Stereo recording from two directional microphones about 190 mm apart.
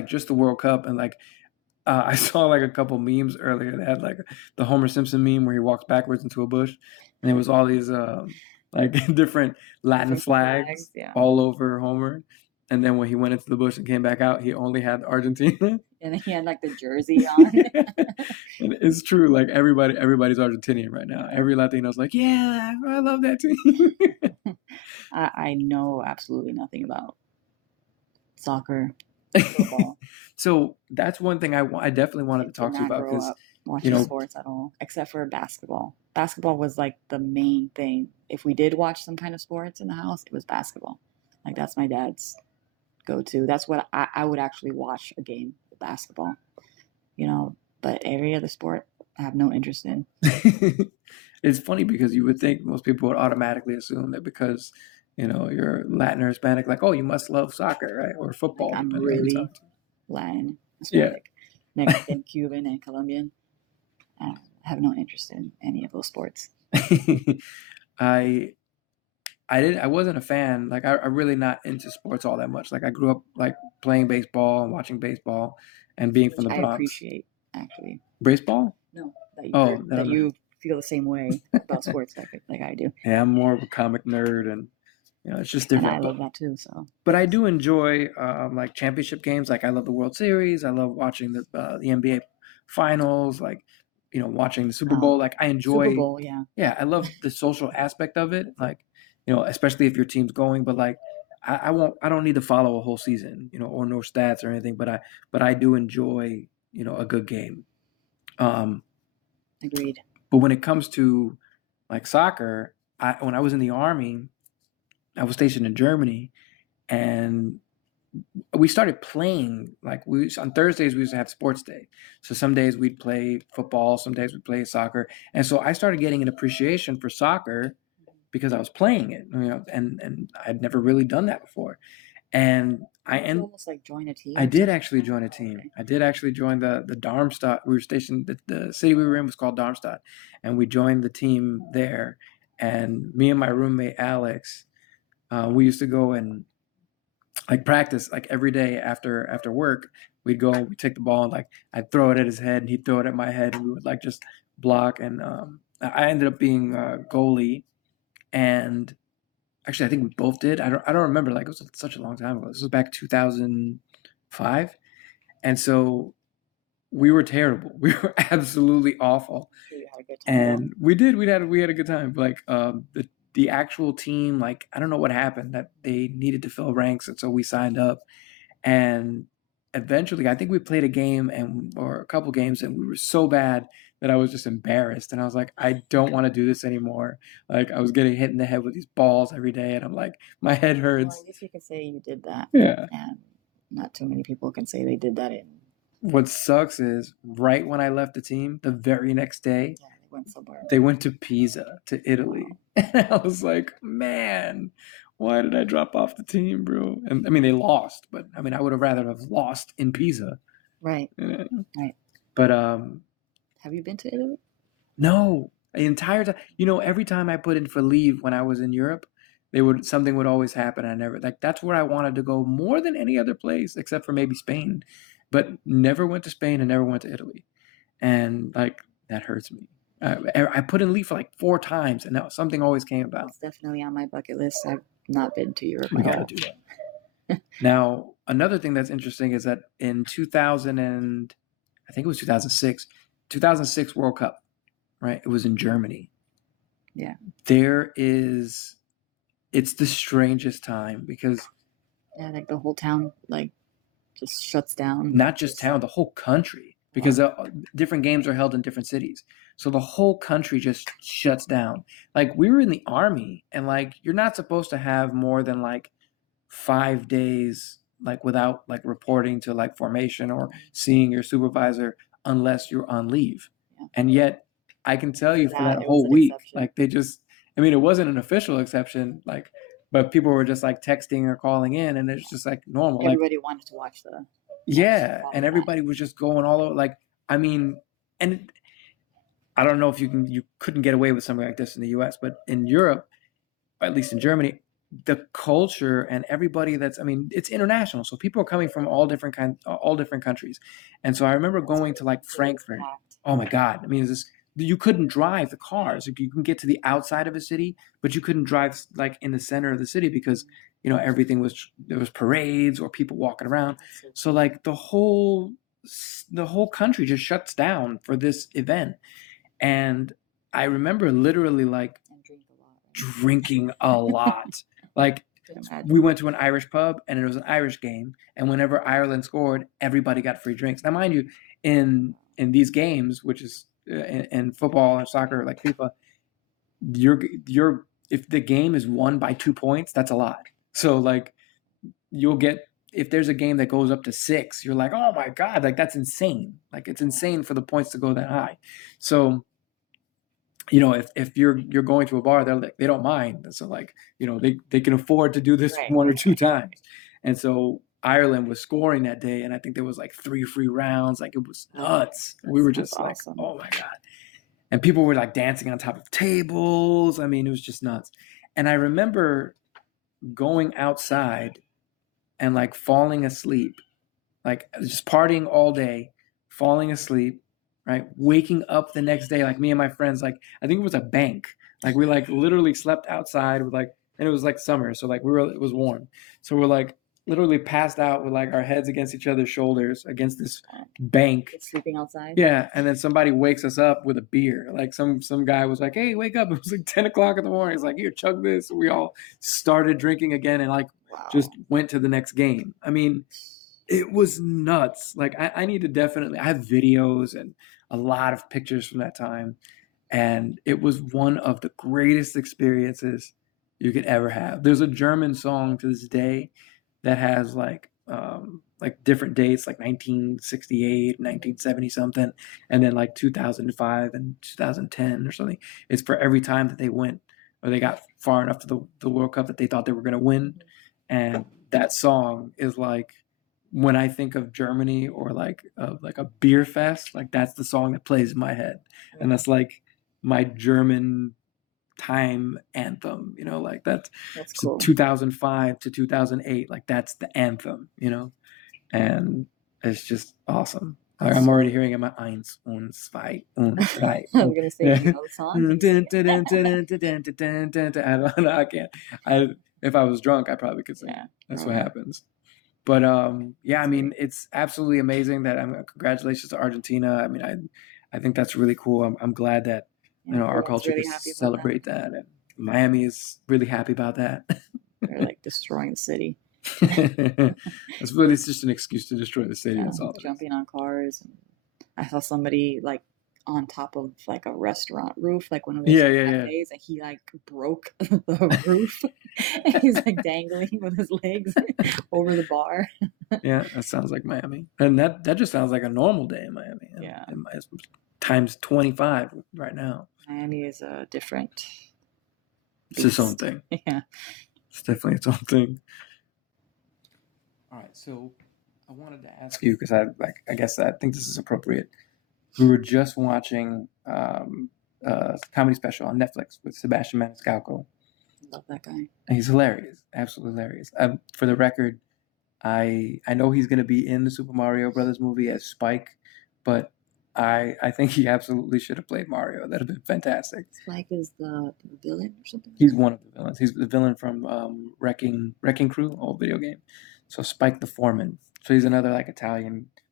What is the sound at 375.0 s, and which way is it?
Speech, 35° left (ahead or behind).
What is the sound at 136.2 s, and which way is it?
Speech, 35° left (ahead or behind).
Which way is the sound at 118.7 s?
35° left (ahead or behind).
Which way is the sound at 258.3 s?
45° left (ahead or behind).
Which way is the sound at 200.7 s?
35° left (ahead or behind).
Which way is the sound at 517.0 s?
25° left (ahead or behind).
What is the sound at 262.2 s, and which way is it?
Speech, 35° left (ahead or behind).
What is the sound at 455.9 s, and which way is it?
Speech, 35° left (ahead or behind).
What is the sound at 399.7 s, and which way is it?
Speech, 35° left (ahead or behind).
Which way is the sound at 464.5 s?
40° left (ahead or behind).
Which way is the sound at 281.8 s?
35° left (ahead or behind).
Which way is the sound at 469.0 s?
40° left (ahead or behind).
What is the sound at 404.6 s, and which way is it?
Speech, 40° left (ahead or behind).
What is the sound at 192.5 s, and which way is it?
Speech, 35° left (ahead or behind).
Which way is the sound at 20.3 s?
35° left (ahead or behind).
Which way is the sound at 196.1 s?
35° left (ahead or behind).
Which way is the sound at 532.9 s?
35° left (ahead or behind).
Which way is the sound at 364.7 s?
35° left (ahead or behind).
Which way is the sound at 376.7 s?
40° left (ahead or behind).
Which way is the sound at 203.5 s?
35° left (ahead or behind).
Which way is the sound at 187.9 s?
35° left (ahead or behind).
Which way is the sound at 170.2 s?
40° left (ahead or behind).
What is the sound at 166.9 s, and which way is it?
Speech, 40° left (ahead or behind).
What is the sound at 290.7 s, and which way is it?
Speech, 40° left (ahead or behind).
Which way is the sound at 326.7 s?
35° left (ahead or behind).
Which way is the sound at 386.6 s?
40° left (ahead or behind).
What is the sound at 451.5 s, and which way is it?
Speech, 40° left (ahead or behind).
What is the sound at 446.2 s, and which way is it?
Speech, 35° left (ahead or behind).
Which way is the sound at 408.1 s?
35° left (ahead or behind).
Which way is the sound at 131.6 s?
50° left (ahead or behind).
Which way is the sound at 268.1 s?
35° left (ahead or behind).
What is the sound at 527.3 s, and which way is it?
Speech, 30° left (ahead or behind).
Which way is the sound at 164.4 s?
35° left (ahead or behind).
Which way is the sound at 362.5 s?
35° left (ahead or behind).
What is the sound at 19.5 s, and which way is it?
Speech, 45° left (ahead or behind).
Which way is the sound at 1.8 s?
40° left (ahead or behind).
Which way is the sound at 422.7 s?
40° left (ahead or behind).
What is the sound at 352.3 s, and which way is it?
Speech, 40° left (ahead or behind).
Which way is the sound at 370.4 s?
40° left (ahead or behind).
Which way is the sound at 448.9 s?
40° left (ahead or behind).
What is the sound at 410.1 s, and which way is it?
Speech, 35° left (ahead or behind).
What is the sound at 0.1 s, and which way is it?
Speech, 40° left (ahead or behind).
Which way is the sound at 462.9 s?
40° left (ahead or behind).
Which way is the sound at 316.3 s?
35° left (ahead or behind).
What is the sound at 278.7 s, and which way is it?
Speech, 40° left (ahead or behind).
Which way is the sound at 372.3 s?
40° left (ahead or behind).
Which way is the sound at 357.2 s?
40° left (ahead or behind).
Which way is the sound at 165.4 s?
40° left (ahead or behind).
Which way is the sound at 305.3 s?
40° left (ahead or behind).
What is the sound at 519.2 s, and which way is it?
Speech, 30° left (ahead or behind).